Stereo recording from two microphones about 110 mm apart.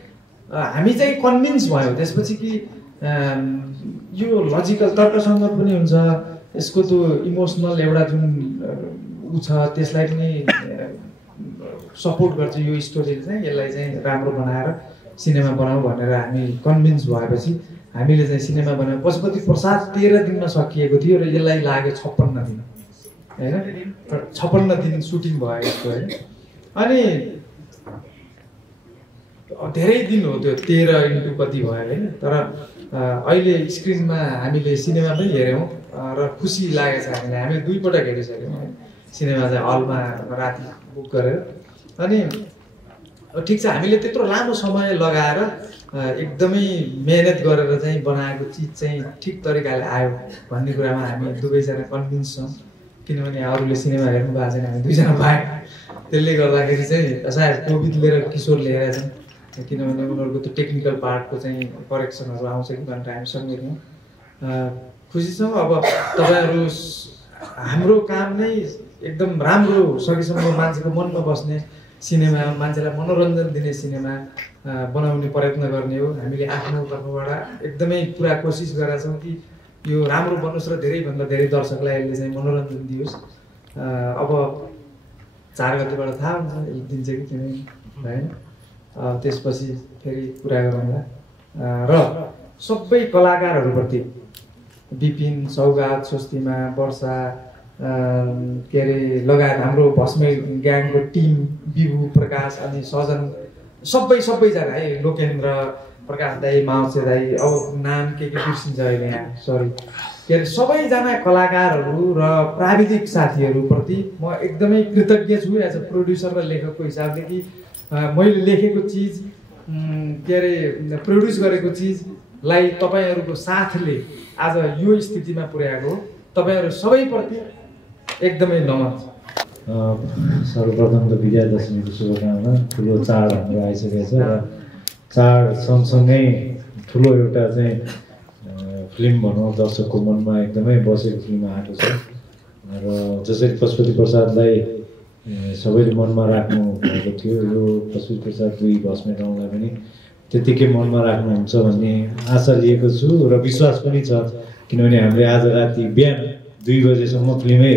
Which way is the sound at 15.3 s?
35° left (ahead or behind).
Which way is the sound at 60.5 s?
35° left (ahead or behind).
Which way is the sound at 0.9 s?
35° left (ahead or behind).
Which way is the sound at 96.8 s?
35° left (ahead or behind).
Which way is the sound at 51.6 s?
35° left (ahead or behind).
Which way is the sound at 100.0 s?
35° left (ahead or behind).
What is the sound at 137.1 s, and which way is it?
Speech, 35° left (ahead or behind).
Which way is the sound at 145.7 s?
35° left (ahead or behind).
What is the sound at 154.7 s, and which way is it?
Speech, 40° left (ahead or behind).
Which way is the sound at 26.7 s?
30° left (ahead or behind).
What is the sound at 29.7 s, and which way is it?
Speech, 35° left (ahead or behind).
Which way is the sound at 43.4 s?
35° left (ahead or behind).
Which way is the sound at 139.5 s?
35° left (ahead or behind).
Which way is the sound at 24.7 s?
35° left (ahead or behind).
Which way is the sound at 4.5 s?
30° left (ahead or behind).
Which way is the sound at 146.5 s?
35° right (ahead or behind).